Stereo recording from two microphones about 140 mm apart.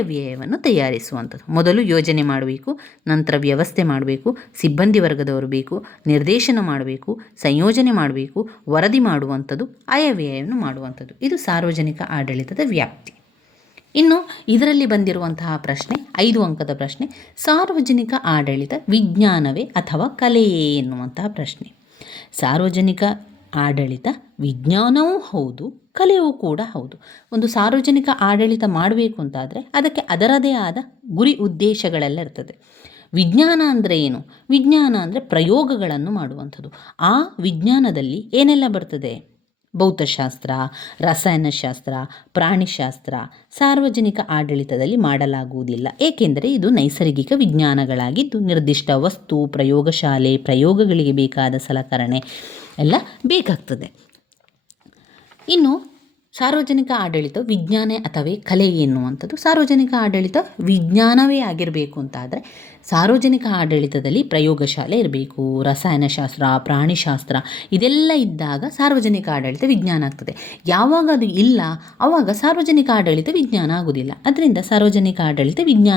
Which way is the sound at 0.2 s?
20° left (ahead or behind).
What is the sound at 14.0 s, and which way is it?
A woman's voice, 35° left (ahead or behind).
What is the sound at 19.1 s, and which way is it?
A woman's voice, 35° left (ahead or behind).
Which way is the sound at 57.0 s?
30° left (ahead or behind).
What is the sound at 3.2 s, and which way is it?
A woman's voice, 20° left (ahead or behind).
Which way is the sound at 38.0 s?
40° left (ahead or behind).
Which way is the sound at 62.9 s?
20° left (ahead or behind).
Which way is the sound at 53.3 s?
55° left (ahead or behind).